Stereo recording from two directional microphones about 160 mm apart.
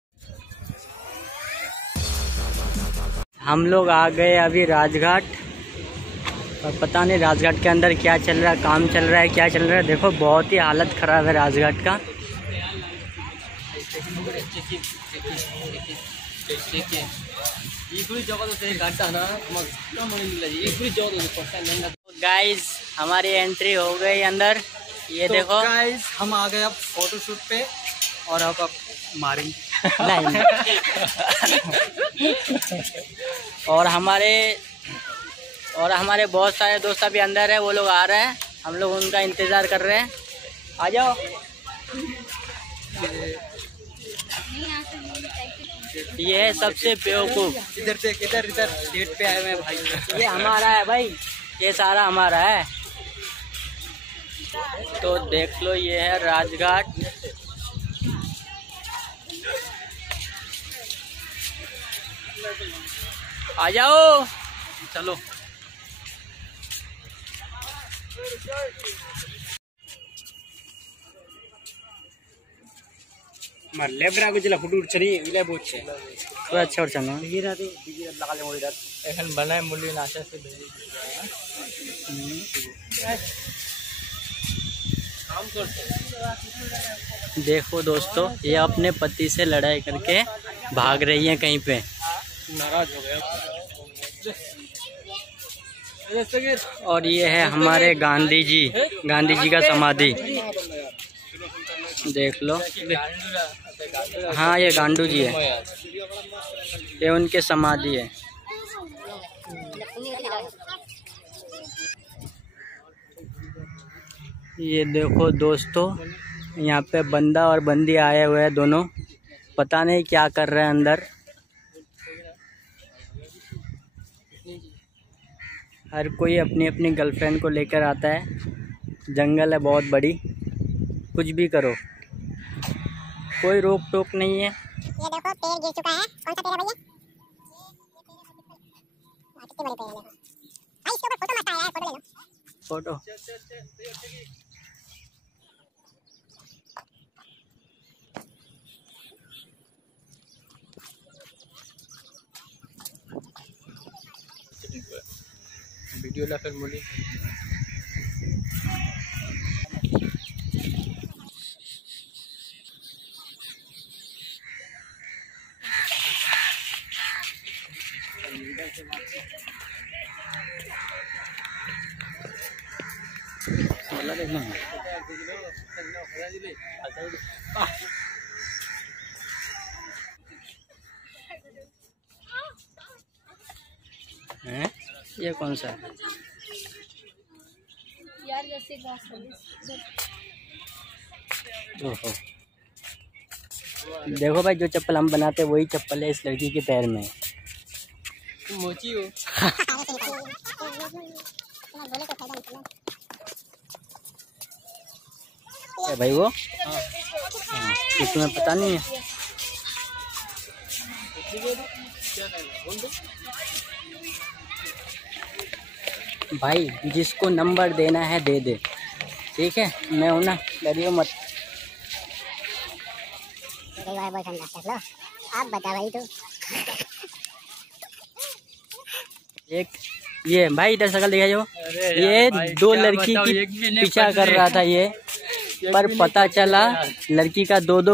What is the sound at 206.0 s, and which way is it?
Speech, 10° right (ahead or behind).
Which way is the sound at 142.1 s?
25° left (ahead or behind).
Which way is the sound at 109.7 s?
10° left (ahead or behind).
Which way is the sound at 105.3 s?
45° left (ahead or behind).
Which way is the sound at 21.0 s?
80° left.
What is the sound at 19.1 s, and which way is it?
Speech, 50° left (ahead or behind).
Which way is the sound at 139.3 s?
5° left (ahead or behind).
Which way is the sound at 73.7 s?
65° left (ahead or behind).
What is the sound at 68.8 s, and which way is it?
Shuffle, 15° left (ahead or behind).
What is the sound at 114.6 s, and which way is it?
Speech, 10° left (ahead or behind).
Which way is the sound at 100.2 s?
25° left (ahead or behind).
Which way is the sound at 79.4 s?
35° right (ahead or behind).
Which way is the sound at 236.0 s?
10° left (ahead or behind).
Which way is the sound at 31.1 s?
Centre (ahead or behind).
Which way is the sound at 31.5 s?
15° right (ahead or behind).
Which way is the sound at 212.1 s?
35° left (ahead or behind).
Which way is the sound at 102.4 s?
5° left (ahead or behind).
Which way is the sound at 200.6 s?
15° left (ahead or behind).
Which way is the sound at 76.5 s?
Centre (ahead or behind).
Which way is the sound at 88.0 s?
5° right (ahead or behind).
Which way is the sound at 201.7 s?
10° left (ahead or behind).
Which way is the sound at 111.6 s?
55° left (ahead or behind).